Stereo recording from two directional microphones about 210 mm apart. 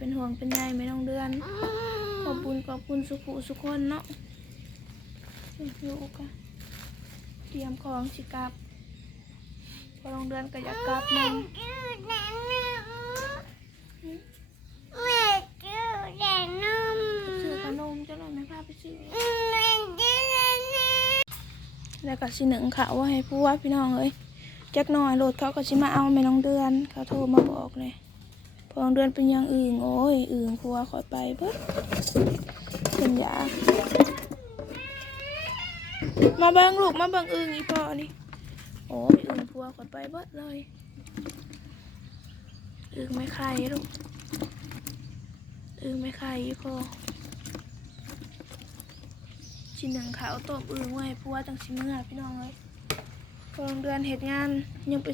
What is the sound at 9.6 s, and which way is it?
A woman's voice, 10° right (ahead or behind).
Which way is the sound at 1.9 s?
25° left (ahead or behind).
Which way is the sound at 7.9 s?
10° right (ahead or behind).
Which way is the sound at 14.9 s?
15° left (ahead or behind).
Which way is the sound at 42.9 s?
5° left (ahead or behind).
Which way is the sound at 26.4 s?
15° left (ahead or behind).